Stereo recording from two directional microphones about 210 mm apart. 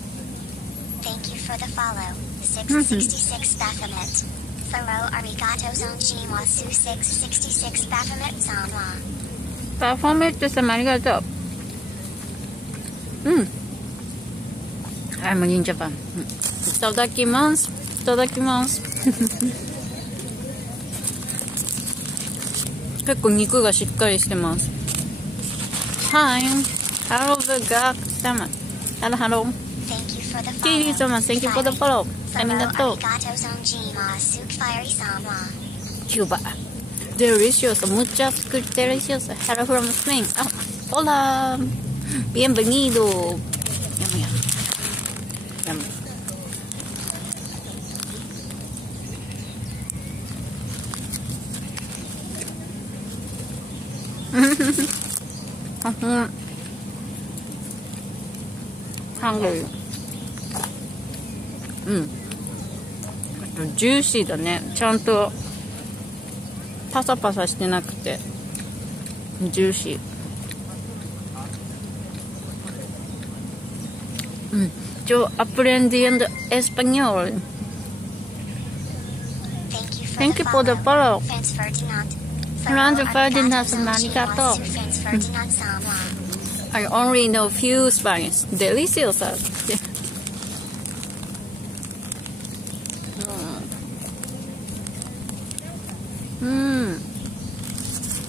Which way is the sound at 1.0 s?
40° left (ahead or behind).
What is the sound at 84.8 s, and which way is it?
A woman's voice, 40° left (ahead or behind).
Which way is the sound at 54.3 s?
Centre (ahead or behind).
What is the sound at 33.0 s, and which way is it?
A woman's voice, 40° left (ahead or behind).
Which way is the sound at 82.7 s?
Centre (ahead or behind).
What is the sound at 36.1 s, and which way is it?
Speech, 5° left (ahead or behind).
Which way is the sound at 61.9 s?
Centre (ahead or behind).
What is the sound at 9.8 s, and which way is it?
Speech, centre (ahead or behind).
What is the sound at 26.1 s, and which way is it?
A woman's voice, centre (ahead or behind).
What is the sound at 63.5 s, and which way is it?
Speech, 5° left (ahead or behind).